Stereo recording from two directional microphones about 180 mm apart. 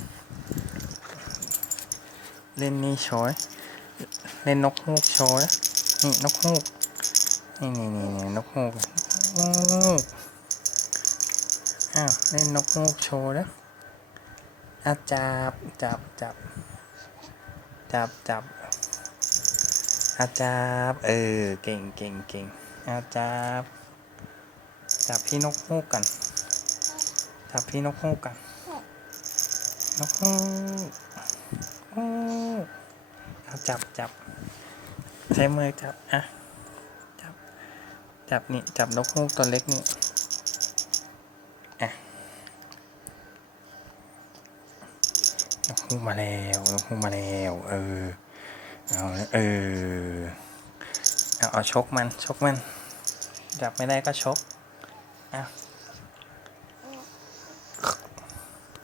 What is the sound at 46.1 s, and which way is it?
Speech, 10° left (ahead or behind).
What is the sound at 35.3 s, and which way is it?
Speech, 35° left (ahead or behind).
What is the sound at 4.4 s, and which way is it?
Speech, 10° left (ahead or behind).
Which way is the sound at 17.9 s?
20° left (ahead or behind).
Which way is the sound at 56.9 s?
30° right (ahead or behind).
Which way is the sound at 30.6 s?
35° right (ahead or behind).